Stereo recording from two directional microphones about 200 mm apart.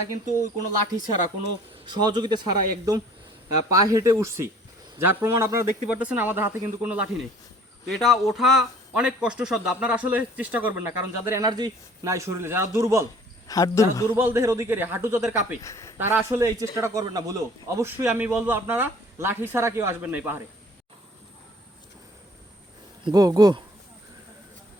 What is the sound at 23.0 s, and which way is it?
Speech, 20° right (ahead or behind).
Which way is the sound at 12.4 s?
10° right (ahead or behind).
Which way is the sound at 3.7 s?
15° right (ahead or behind).